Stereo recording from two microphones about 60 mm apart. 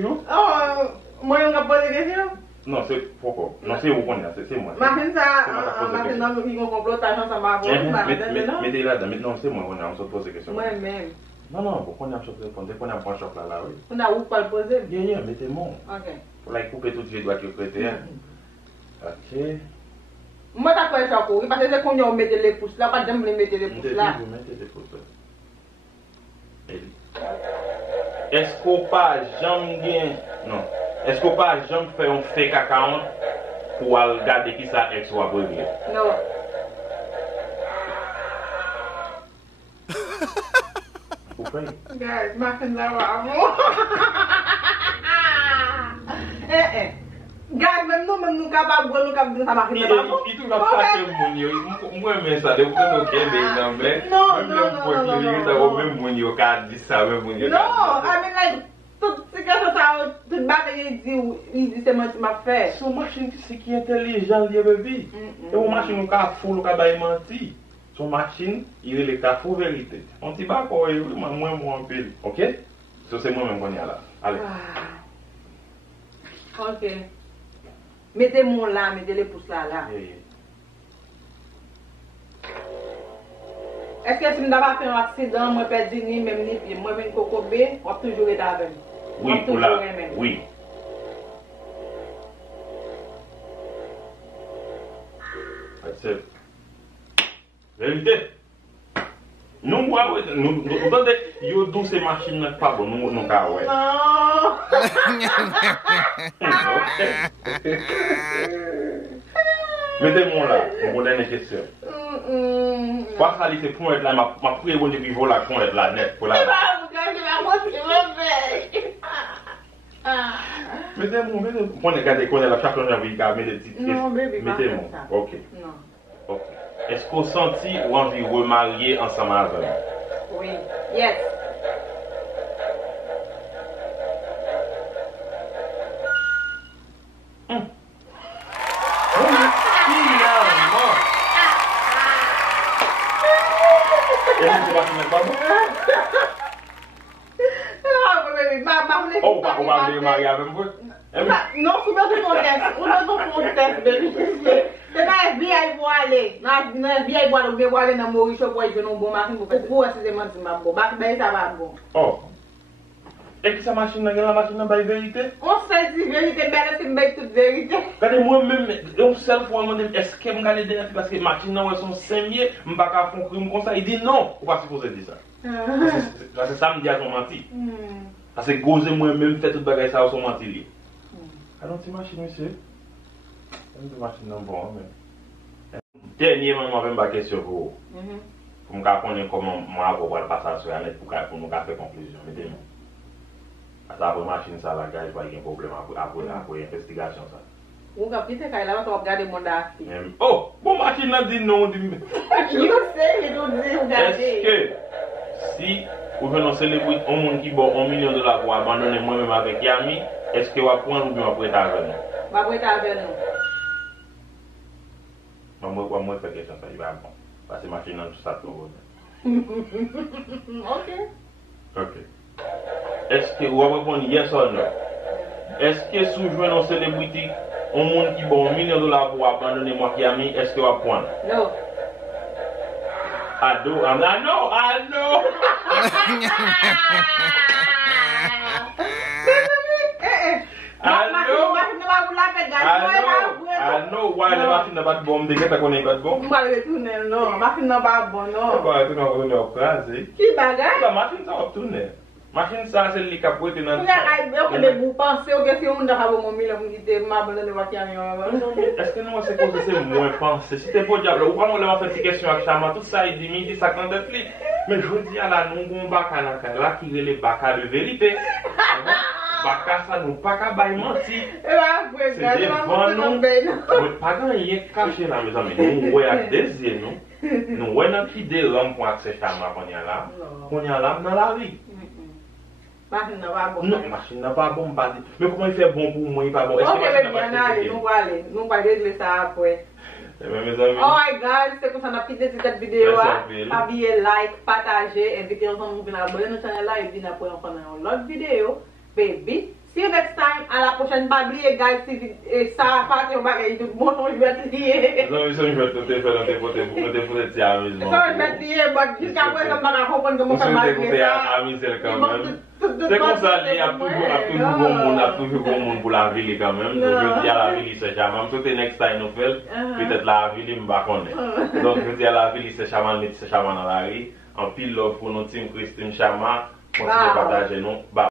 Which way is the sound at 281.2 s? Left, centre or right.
Right.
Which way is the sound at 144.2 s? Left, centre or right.
Right.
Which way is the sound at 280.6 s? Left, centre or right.
Right.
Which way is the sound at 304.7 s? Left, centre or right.
Right.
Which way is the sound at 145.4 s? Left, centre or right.
Right.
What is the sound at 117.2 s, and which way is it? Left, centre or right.
Chuckle, right.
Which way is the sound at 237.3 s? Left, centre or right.
Right.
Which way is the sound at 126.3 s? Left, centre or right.
Right.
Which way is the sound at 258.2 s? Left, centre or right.
Right.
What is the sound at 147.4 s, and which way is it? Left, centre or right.
Speech, right.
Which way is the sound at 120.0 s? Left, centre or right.
Right.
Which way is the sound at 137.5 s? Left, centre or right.
Right.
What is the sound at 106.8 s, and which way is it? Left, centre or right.
Speech, centre.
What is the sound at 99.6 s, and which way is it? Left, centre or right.
A man's voice, right.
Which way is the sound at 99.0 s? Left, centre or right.
Right.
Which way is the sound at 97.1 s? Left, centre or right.
Right.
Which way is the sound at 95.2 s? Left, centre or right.
Right.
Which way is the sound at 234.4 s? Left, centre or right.
Right.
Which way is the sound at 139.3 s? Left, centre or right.
Right.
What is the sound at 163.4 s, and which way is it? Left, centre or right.
A man's voice, right.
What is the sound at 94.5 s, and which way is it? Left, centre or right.
Vehicle, right.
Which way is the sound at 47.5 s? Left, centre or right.
Right.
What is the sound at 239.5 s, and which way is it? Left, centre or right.
A man's voice, right.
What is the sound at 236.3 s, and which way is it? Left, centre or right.
Speech, right.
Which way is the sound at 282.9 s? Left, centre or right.
Right.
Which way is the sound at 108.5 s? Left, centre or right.
Right.